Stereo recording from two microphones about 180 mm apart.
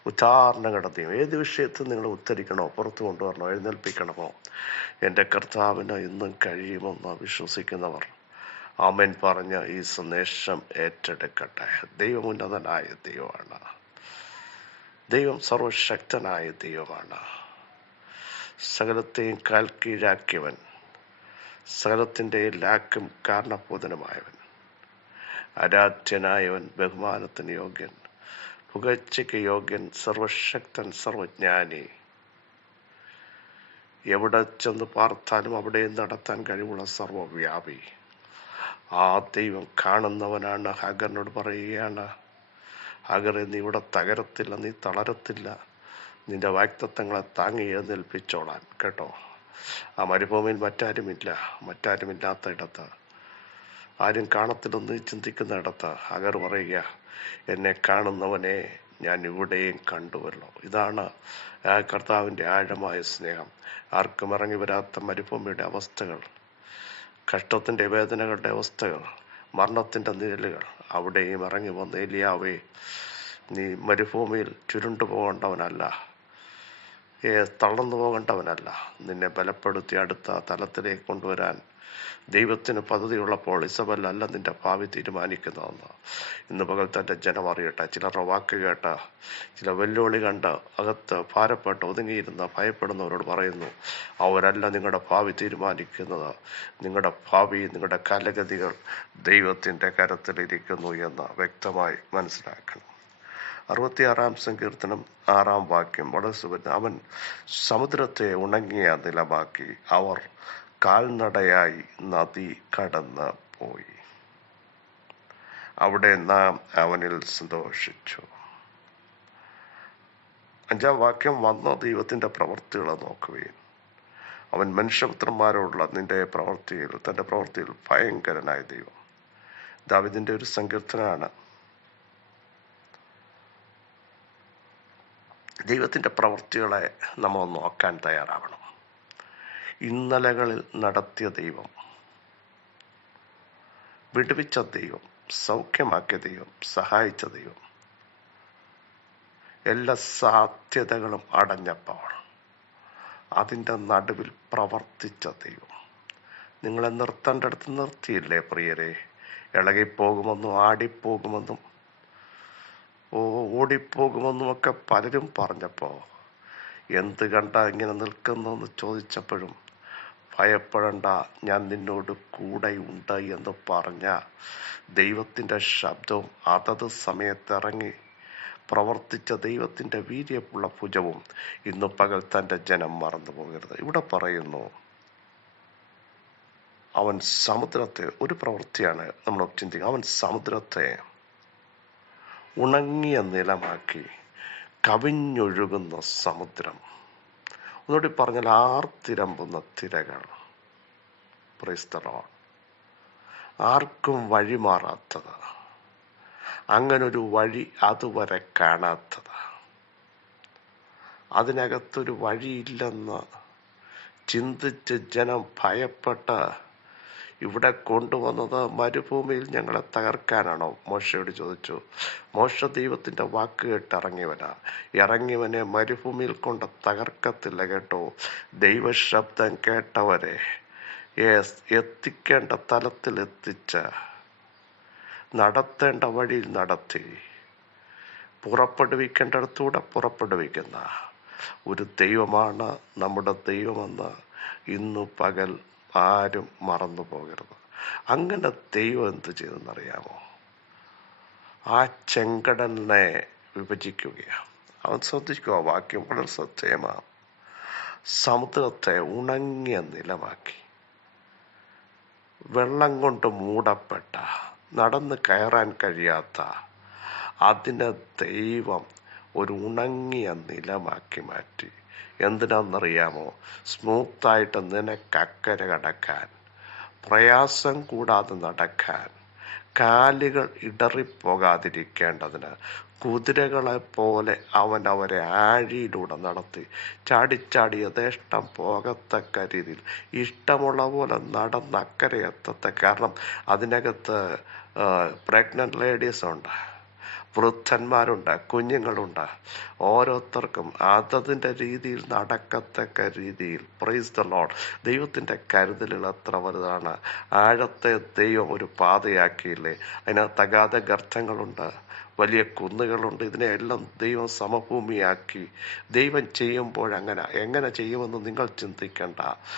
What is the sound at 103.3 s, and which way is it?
Speech, 60° left (ahead or behind).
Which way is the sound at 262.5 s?
35° left (ahead or behind).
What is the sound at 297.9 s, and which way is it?
Speech, 35° left (ahead or behind).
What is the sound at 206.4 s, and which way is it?
A man's voice, 35° left (ahead or behind).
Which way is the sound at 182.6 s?
45° left (ahead or behind).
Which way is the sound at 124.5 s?
55° left (ahead or behind).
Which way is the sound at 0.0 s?
35° left (ahead or behind).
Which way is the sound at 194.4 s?
35° left (ahead or behind).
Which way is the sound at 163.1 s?
45° left (ahead or behind).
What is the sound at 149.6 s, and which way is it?
A man's voice, 45° left (ahead or behind).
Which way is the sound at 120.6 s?
55° left (ahead or behind).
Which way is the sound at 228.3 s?
40° left (ahead or behind).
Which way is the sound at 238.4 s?
40° left (ahead or behind).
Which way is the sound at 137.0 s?
40° left (ahead or behind).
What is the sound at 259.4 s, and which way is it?
A man's voice, 20° left (ahead or behind).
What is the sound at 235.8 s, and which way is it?
A man's voice, 40° left (ahead or behind).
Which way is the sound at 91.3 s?
35° left (ahead or behind).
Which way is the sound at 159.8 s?
45° left (ahead or behind).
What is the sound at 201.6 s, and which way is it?
Speech, 35° left (ahead or behind).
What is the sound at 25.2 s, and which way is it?
A man's voice, 35° left (ahead or behind).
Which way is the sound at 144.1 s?
40° left (ahead or behind).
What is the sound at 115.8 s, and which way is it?
Speech, 55° left (ahead or behind).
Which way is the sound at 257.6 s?
60° left (ahead or behind).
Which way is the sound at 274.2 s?
35° left (ahead or behind).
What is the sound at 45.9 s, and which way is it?
Speech, 35° left (ahead or behind).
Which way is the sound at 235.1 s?
40° left (ahead or behind).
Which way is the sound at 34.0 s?
35° left (ahead or behind).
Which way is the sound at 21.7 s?
35° left (ahead or behind).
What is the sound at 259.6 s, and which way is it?
Speech, 35° left (ahead or behind).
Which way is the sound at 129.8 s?
55° left (ahead or behind).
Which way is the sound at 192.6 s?
45° left (ahead or behind).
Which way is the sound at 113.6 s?
75° left (ahead or behind).